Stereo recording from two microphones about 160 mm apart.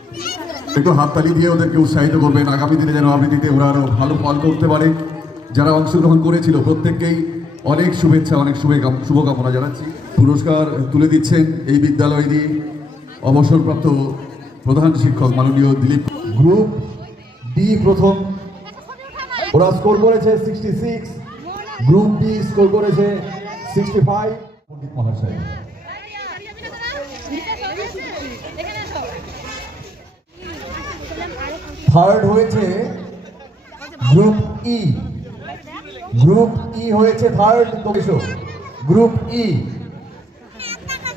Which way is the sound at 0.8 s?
30° right (ahead or behind).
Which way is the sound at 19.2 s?
35° right (ahead or behind).